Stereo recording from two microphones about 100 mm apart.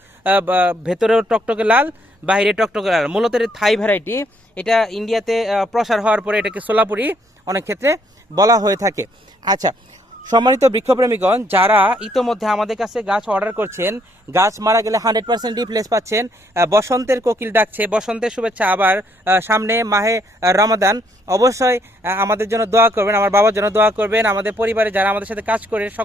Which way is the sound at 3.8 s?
20° left (ahead or behind).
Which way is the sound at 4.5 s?
5° left (ahead or behind).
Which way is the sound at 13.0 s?
10° right (ahead or behind).